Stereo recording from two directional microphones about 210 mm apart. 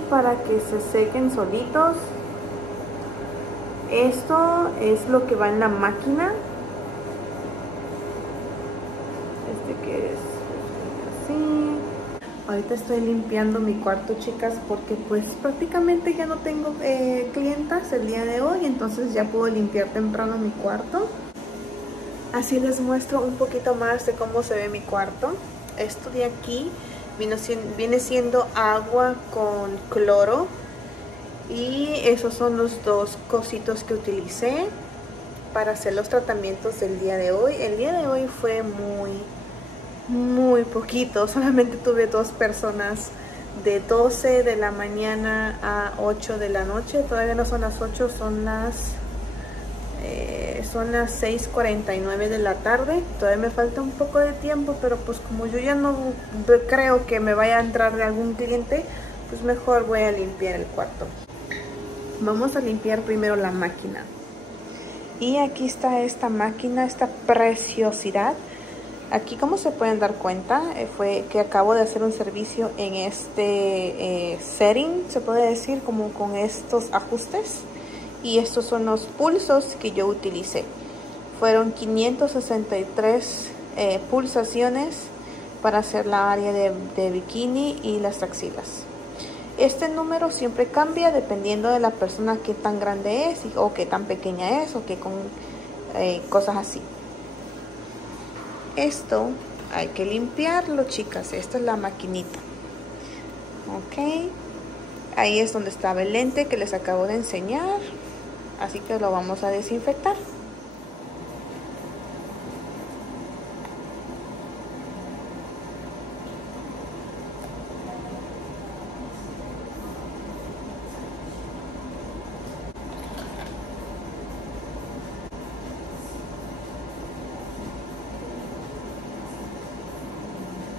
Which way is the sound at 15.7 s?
10° right (ahead or behind).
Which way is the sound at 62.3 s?
10° right (ahead or behind).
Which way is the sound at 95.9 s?
5° right (ahead or behind).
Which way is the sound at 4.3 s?
10° right (ahead or behind).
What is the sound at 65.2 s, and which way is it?
Speech, 10° right (ahead or behind).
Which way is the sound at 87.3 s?
5° right (ahead or behind).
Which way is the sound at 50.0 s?
5° right (ahead or behind).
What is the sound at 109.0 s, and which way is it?
A woman's voice, 5° right (ahead or behind).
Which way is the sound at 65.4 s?
10° right (ahead or behind).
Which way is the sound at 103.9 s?
Centre (ahead or behind).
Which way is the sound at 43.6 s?
10° right (ahead or behind).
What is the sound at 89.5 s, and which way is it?
A woman's voice, 5° right (ahead or behind).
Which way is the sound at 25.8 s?
5° left (ahead or behind).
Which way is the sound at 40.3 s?
5° right (ahead or behind).